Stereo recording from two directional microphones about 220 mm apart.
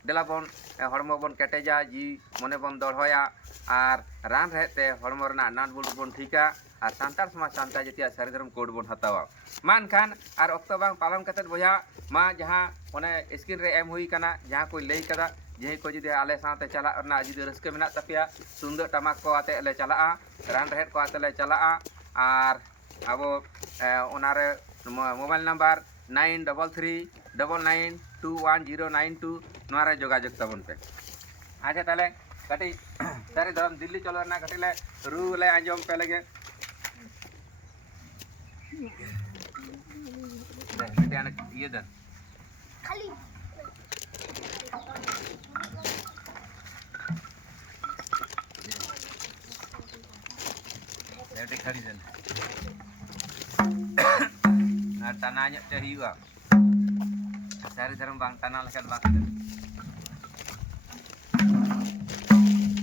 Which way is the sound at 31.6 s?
15° left (ahead or behind).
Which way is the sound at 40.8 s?
15° left (ahead or behind).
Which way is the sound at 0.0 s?
15° left (ahead or behind).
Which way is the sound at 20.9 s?
15° left (ahead or behind).